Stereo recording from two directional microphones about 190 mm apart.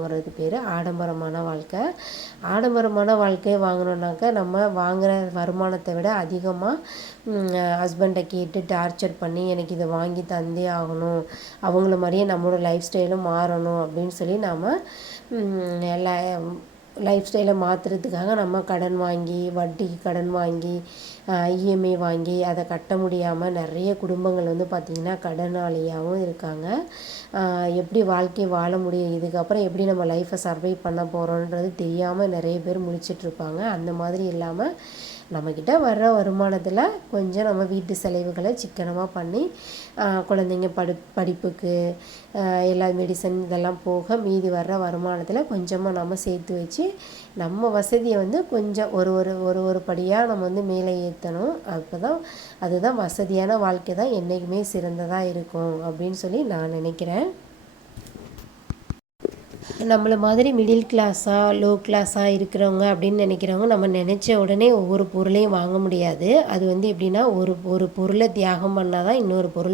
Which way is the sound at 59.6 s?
35° right (ahead or behind).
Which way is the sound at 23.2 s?
25° right (ahead or behind).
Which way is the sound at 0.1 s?
20° right (ahead or behind).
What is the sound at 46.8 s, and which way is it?
A woman's voice, 20° right (ahead or behind).